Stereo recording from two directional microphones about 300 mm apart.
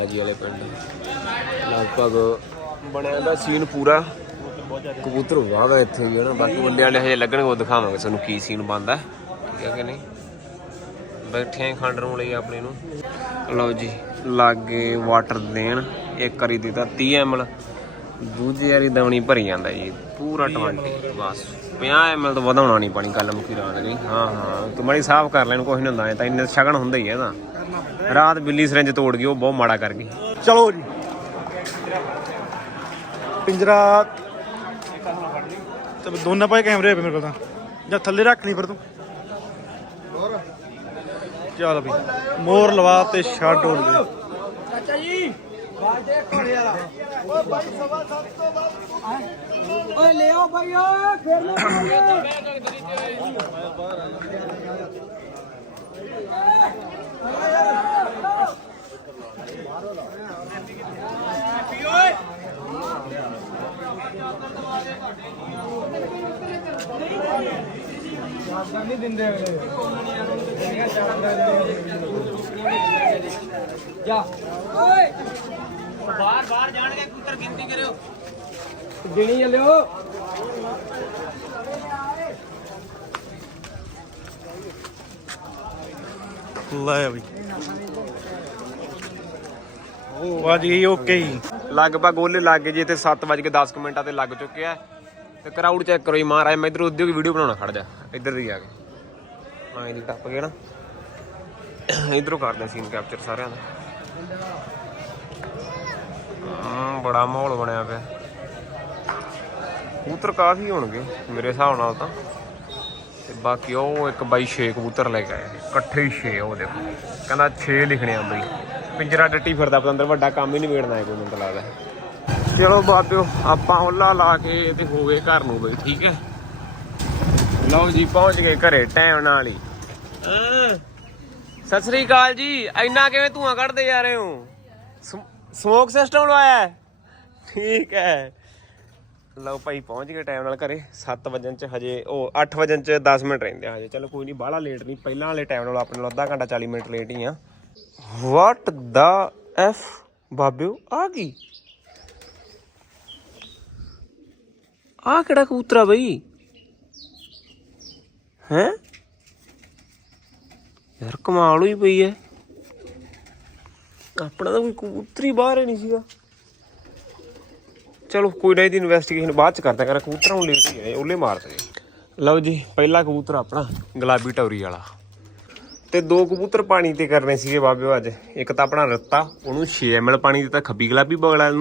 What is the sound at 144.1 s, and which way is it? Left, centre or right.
Speech, centre.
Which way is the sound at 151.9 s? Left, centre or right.
Right.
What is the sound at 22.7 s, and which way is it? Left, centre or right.
A man's voice, centre.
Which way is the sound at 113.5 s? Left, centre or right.
Centre.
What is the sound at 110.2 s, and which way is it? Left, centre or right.
A man's voice, centre.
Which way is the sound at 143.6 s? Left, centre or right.
Centre.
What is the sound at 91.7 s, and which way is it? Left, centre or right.
A man's voice, centre.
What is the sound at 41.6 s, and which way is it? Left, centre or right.
A man's voice, centre.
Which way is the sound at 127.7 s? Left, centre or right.
Centre.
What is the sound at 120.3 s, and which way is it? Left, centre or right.
Speech, centre.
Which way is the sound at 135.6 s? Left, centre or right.
Right.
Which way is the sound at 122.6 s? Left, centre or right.
Centre.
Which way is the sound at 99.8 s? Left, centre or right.
Centre.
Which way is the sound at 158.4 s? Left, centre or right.
Centre.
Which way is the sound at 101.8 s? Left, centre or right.
Right.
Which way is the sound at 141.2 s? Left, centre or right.
Centre.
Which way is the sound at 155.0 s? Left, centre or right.
Centre.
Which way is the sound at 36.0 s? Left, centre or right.
Centre.